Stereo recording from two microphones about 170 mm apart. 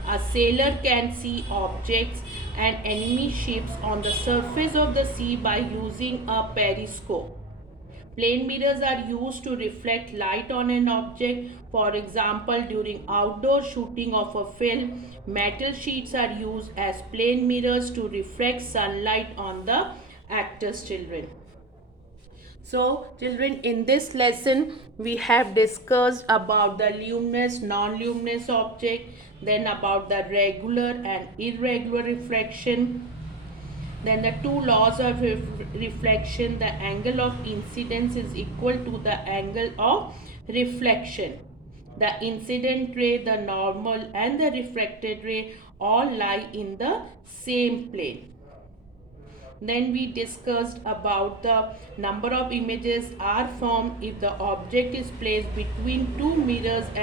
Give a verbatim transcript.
A sailor can see objects and enemy ships on the surface of the sea by using a periscope. Plane mirrors are used to reflect light on an object. For example, during outdoor shooting of a film, metal sheets are used as plane mirrors to reflect sunlight on the actors' children. So, children, in this lesson, we have discussed about the luminous, non-luminous object, then about the regular and irregular reflection, then the two laws of ref reflection, the angle of incidence is equal to the angle of reflection. The incident ray, the normal and the refracted ray all lie in the same plane. Then we discussed about the number of images are formed if the object is placed between two mirrors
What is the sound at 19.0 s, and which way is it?
A woman's voice, 55° right (ahead or behind).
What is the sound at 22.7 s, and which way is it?
A woman's voice, 90° right.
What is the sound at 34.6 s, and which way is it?
A woman's voice, 55° right (ahead or behind).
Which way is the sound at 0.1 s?
55° right (ahead or behind).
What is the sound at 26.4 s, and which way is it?
Speech, 70° right (ahead or behind).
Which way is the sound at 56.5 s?
55° right (ahead or behind).